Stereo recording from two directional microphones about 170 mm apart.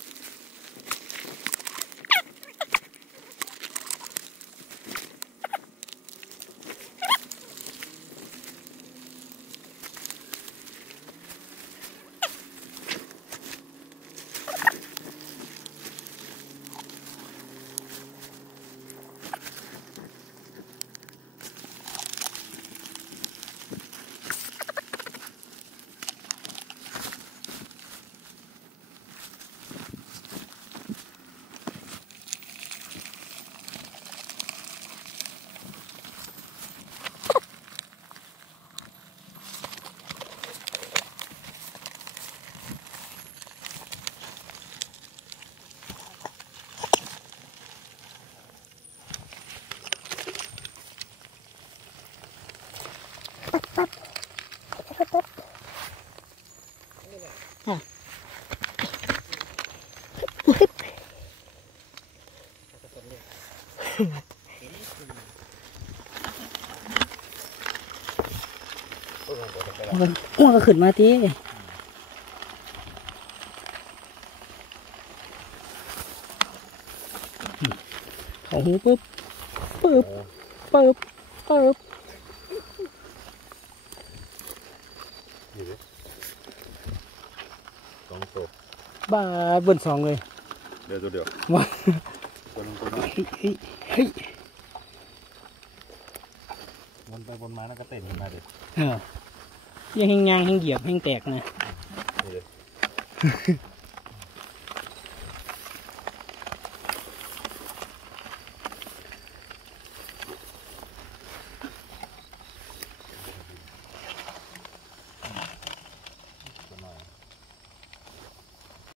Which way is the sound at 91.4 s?
40° left (ahead or behind).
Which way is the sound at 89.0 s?
25° left (ahead or behind).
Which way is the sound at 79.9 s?
90° left.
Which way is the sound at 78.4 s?
70° left (ahead or behind).